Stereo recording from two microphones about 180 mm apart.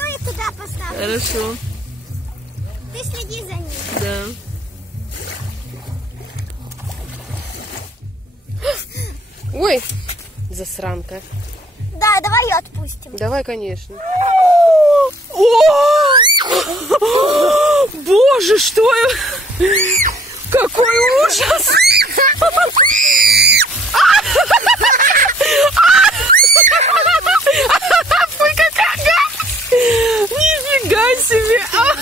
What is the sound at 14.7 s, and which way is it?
Speech, centre (ahead or behind).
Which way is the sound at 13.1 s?
5° left (ahead or behind).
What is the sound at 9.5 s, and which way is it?
Speech, centre (ahead or behind).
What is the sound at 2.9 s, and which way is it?
Speech, centre (ahead or behind).